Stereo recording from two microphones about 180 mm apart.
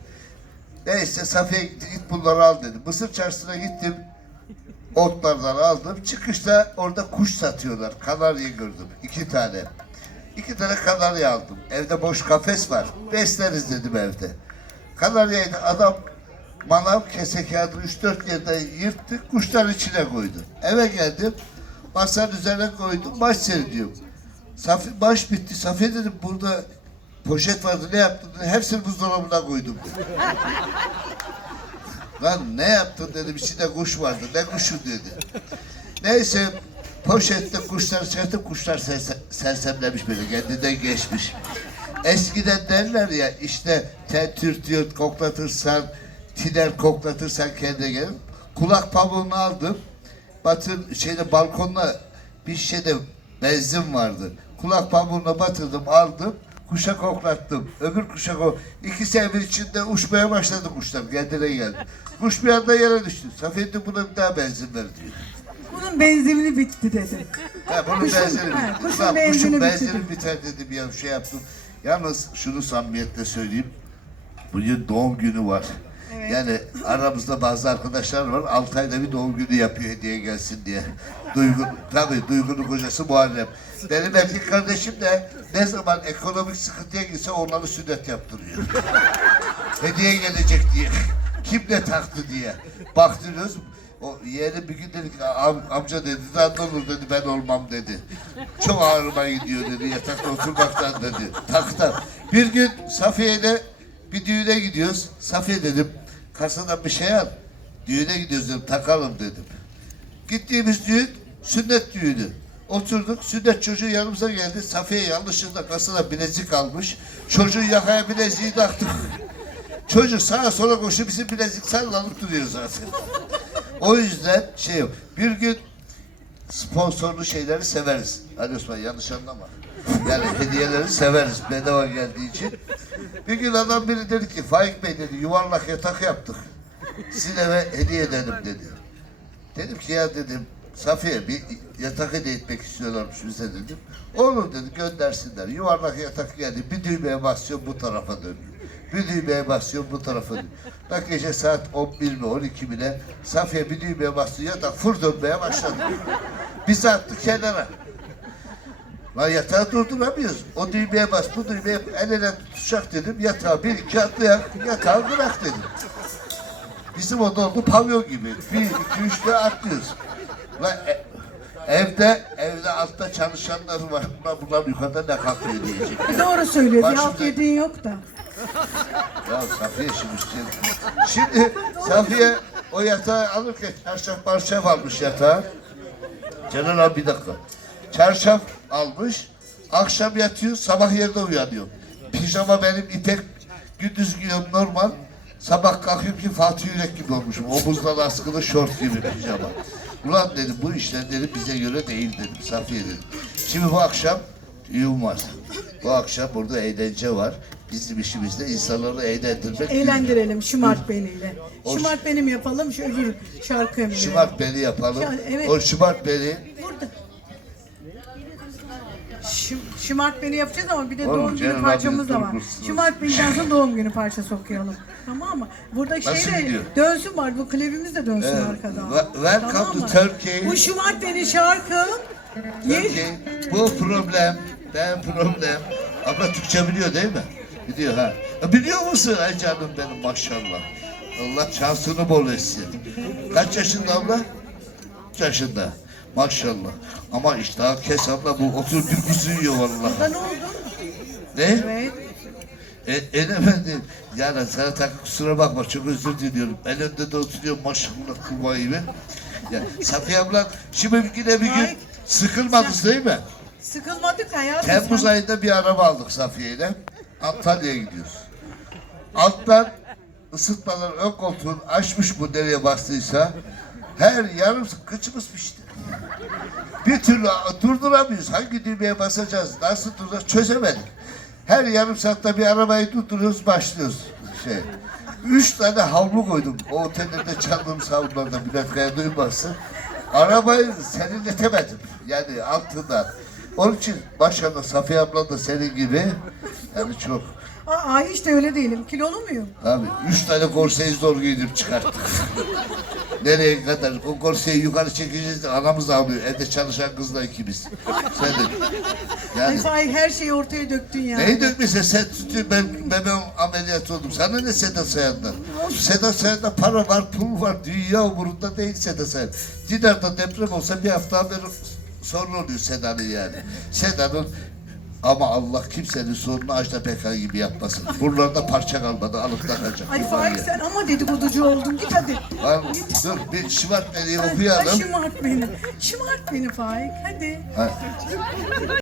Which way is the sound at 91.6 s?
25° left (ahead or behind).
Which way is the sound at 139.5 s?
25° left (ahead or behind).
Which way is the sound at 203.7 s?
25° left (ahead or behind).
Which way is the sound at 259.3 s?
35° left (ahead or behind).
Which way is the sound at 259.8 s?
35° left (ahead or behind).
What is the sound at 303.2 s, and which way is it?
A man's voice, 30° left (ahead or behind).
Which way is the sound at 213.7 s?
25° left (ahead or behind).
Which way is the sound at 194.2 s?
25° left (ahead or behind).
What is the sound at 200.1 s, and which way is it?
A man's voice, 30° left (ahead or behind).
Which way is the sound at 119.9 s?
25° left (ahead or behind).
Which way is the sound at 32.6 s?
25° left (ahead or behind).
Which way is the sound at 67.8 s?
25° left (ahead or behind).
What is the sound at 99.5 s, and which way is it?
Speech, 10° right (ahead or behind).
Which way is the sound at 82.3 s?
25° left (ahead or behind).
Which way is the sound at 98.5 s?
30° left (ahead or behind).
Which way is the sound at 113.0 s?
30° left (ahead or behind).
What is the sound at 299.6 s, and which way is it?
A man's voice, 30° left (ahead or behind).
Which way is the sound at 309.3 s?
30° left (ahead or behind).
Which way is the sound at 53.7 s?
25° left (ahead or behind).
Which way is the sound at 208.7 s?
25° left (ahead or behind).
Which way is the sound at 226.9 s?
30° left (ahead or behind).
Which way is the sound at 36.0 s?
45° right (ahead or behind).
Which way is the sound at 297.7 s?
25° left (ahead or behind).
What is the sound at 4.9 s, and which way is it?
A man's voice, 25° left (ahead or behind).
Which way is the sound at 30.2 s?
15° right (ahead or behind).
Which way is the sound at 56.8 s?
10° right (ahead or behind).